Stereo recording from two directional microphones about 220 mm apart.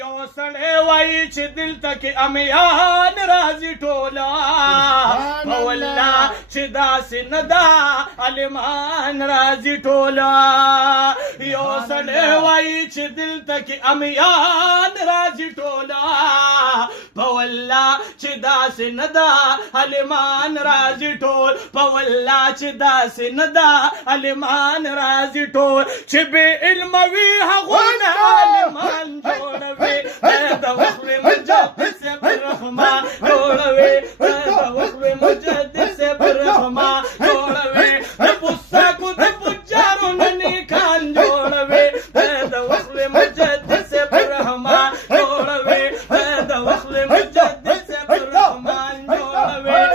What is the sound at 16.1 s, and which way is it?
Music, 20° left (ahead or behind).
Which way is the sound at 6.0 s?
10° left (ahead or behind).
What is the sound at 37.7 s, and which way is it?
Dog, 10° left (ahead or behind).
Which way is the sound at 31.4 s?
10° left (ahead or behind).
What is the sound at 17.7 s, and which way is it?
Speech, 20° left (ahead or behind).